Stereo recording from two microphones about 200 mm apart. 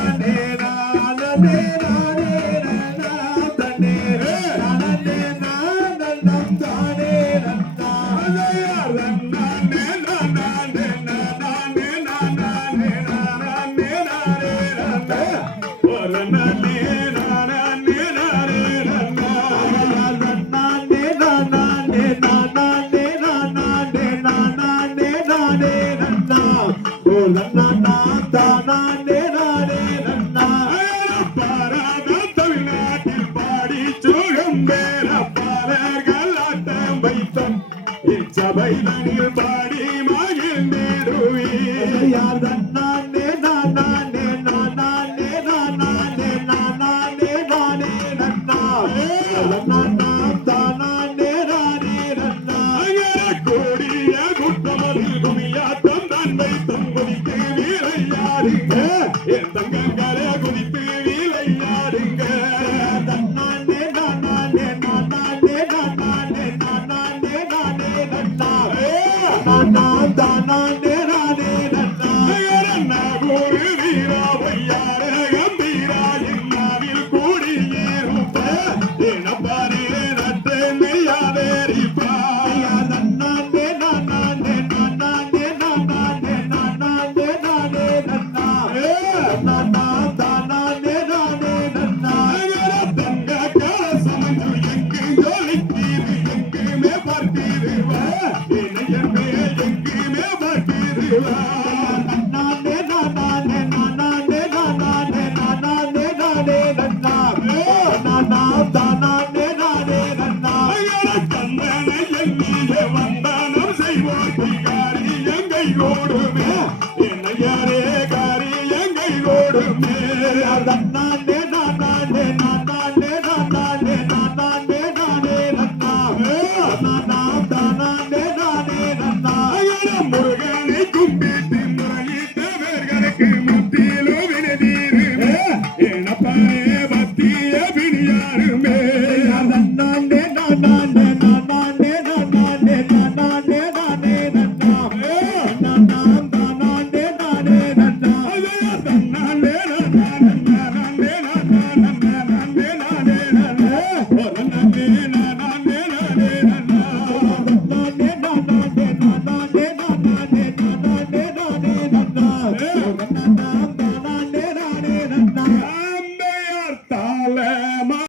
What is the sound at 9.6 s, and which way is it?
Music, 55° left (ahead or behind).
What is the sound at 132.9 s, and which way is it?
Music, 50° left (ahead or behind).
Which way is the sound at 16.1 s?
45° left (ahead or behind).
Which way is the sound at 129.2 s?
35° left (ahead or behind).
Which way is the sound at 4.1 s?
50° left (ahead or behind).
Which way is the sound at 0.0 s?
55° left (ahead or behind).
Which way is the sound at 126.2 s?
35° left (ahead or behind).